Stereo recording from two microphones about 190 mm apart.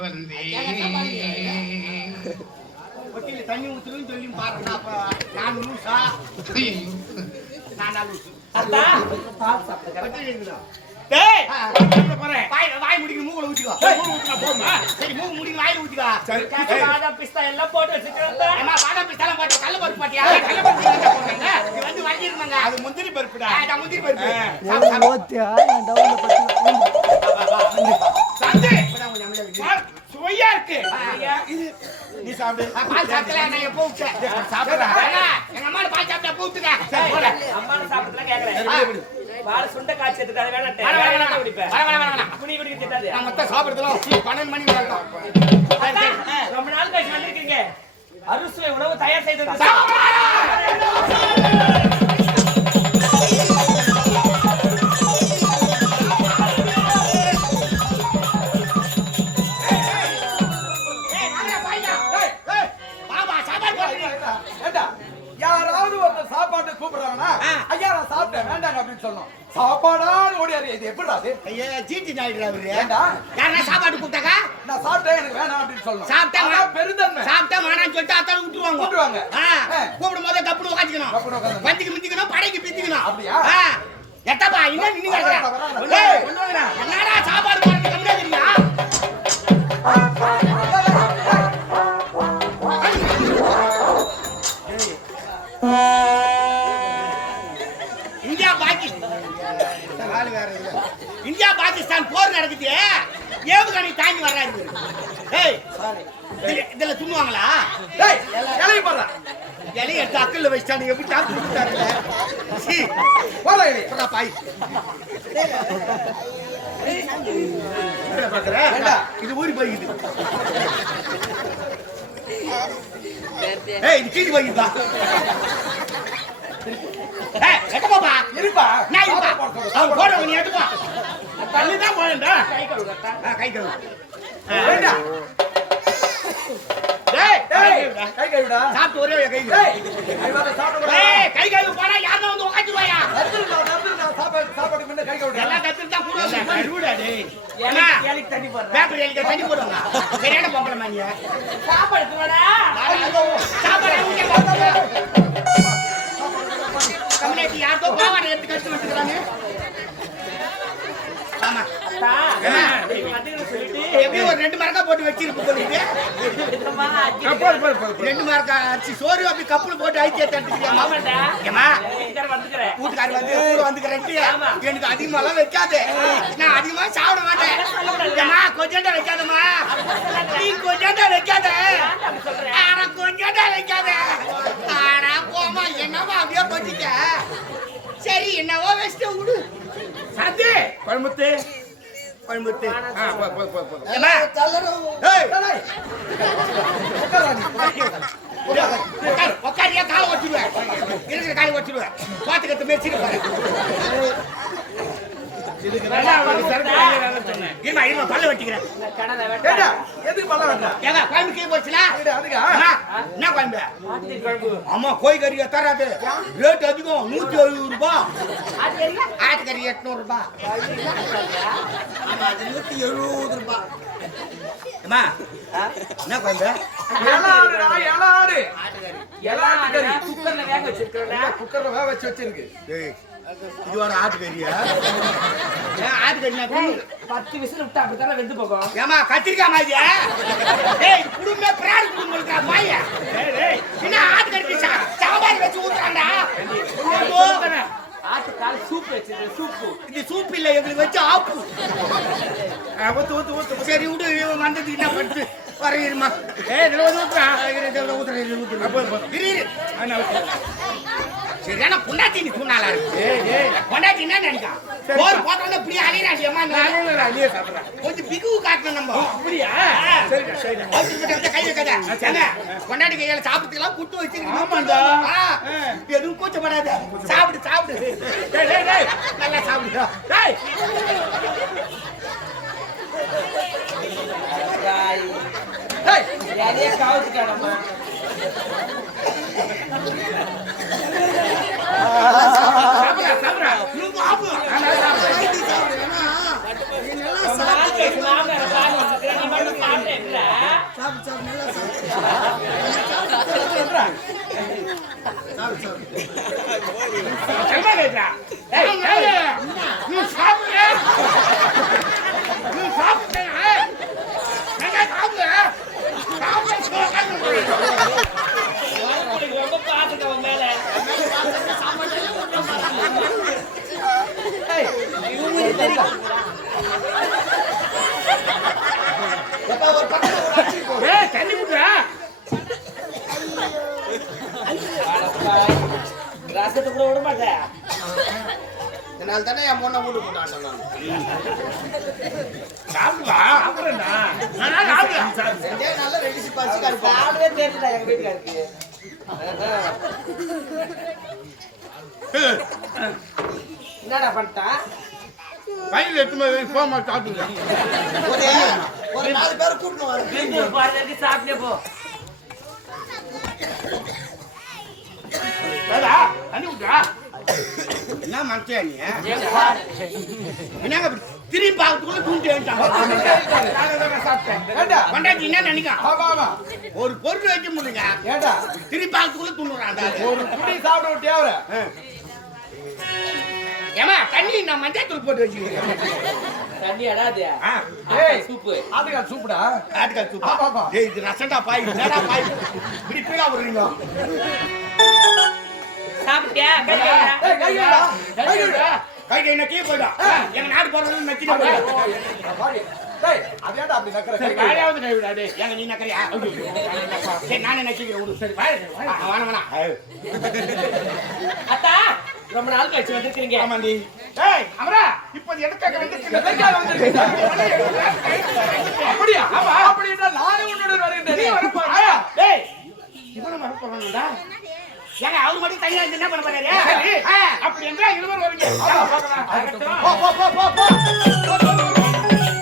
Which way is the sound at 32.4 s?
5° left (ahead or behind).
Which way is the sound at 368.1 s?
Centre (ahead or behind).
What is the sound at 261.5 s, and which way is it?
A man's voice, 5° left (ahead or behind).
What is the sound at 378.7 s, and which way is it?
A man's voice, centre (ahead or behind).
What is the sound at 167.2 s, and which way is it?
A woman's voice, 10° right (ahead or behind).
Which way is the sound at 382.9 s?
50° right (ahead or behind).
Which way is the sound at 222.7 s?
15° left (ahead or behind).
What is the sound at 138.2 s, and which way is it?
A woman's voice, 10° left (ahead or behind).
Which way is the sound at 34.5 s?
5° right (ahead or behind).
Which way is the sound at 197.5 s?
15° right (ahead or behind).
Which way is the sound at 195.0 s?
5° left (ahead or behind).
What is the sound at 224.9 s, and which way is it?
Speech, centre (ahead or behind).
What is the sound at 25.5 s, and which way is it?
Music, 5° right (ahead or behind).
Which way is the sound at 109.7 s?
Centre (ahead or behind).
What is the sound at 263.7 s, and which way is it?
A man's voice, centre (ahead or behind).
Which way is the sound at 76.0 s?
Centre (ahead or behind).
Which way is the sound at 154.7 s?
10° left (ahead or behind).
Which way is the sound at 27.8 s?
Centre (ahead or behind).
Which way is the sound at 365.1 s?
60° left (ahead or behind).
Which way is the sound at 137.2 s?
Centre (ahead or behind).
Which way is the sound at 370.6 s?
Centre (ahead or behind).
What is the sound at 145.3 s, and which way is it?
A woman's voice, 5° left (ahead or behind).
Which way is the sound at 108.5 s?
5° left (ahead or behind).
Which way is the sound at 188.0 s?
Centre (ahead or behind).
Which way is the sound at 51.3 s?
5° left (ahead or behind).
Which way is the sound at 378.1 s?
15° right (ahead or behind).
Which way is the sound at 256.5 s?
10° right (ahead or behind).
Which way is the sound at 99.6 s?
40° left (ahead or behind).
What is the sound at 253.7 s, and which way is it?
A man's voice, centre (ahead or behind).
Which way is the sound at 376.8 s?
Centre (ahead or behind).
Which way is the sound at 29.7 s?
Centre (ahead or behind).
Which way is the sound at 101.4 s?
Centre (ahead or behind).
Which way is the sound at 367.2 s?
40° right (ahead or behind).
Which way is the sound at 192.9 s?
10° right (ahead or behind).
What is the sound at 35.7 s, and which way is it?
Speech, 5° left (ahead or behind).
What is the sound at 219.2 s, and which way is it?
Speech, centre (ahead or behind).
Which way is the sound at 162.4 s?
5° right (ahead or behind).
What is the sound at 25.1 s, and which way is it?
Speech, 10° left (ahead or behind).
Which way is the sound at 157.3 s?
5° left (ahead or behind).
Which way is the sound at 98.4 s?
Centre (ahead or behind).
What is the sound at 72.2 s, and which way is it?
Speech, centre (ahead or behind).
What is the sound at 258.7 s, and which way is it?
A man's voice, centre (ahead or behind).